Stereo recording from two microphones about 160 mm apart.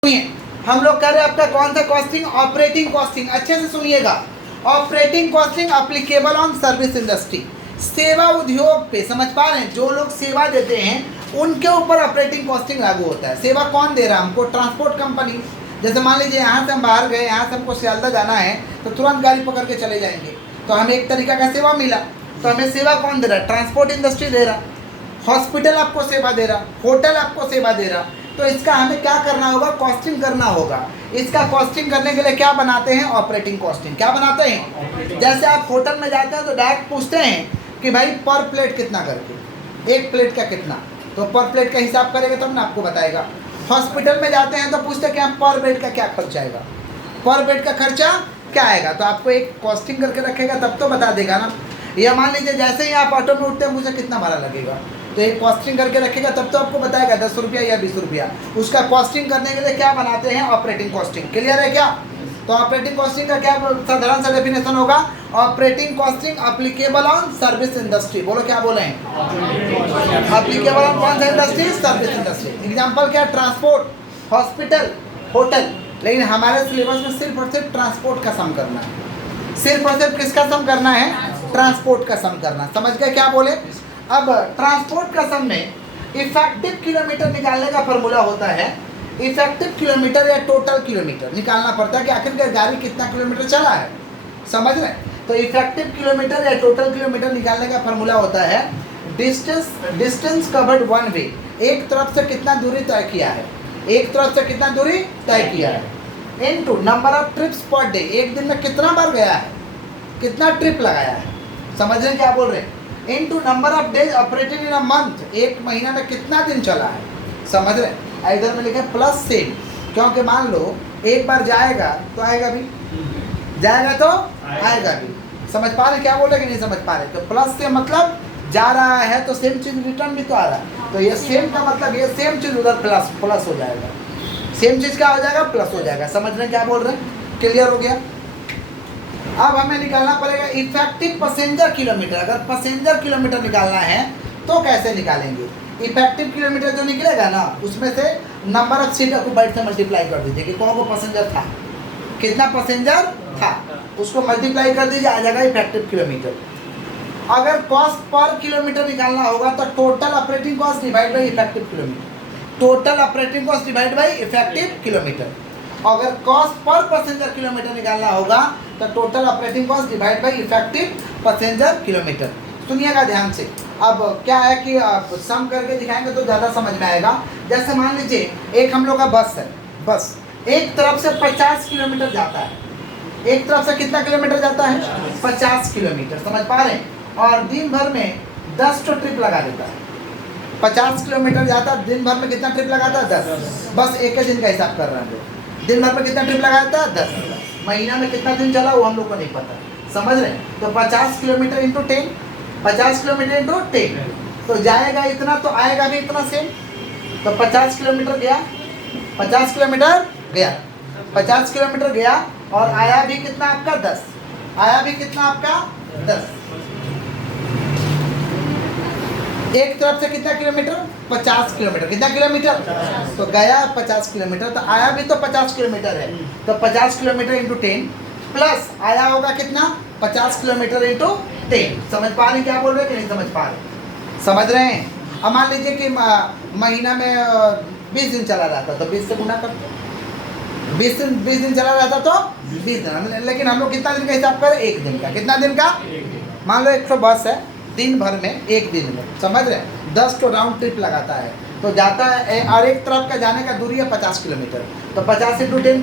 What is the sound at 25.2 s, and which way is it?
Speech, 25° left (ahead or behind).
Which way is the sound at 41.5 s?
30° left (ahead or behind).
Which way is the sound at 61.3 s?
10° left (ahead or behind).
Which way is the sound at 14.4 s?
30° left (ahead or behind).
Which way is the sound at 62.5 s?
30° left (ahead or behind).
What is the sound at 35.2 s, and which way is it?
Speech, 30° right (ahead or behind).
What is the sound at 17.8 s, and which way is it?
A woman's voice, 15° right (ahead or behind).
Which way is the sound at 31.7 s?
5° right (ahead or behind).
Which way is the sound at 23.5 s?
Centre (ahead or behind).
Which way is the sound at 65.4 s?
20° right (ahead or behind).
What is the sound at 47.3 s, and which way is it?
Speech, 35° right (ahead or behind).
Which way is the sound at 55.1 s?
35° left (ahead or behind).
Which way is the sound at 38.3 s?
20° left (ahead or behind).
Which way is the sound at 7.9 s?
40° right (ahead or behind).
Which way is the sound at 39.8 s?
25° left (ahead or behind).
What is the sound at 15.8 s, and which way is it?
A man's voice, 25° left (ahead or behind).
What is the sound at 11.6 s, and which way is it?
Speech, 10° left (ahead or behind).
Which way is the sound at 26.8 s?
5° left (ahead or behind).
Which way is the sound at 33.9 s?
40° right (ahead or behind).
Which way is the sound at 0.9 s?
5° right (ahead or behind).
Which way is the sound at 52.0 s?
5° left (ahead or behind).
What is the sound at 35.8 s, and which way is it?
A woman's voice, 15° right (ahead or behind).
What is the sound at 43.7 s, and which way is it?
Speech, 10° left (ahead or behind).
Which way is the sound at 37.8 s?
10° left (ahead or behind).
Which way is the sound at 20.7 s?
35° right (ahead or behind).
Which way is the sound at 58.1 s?
25° left (ahead or behind).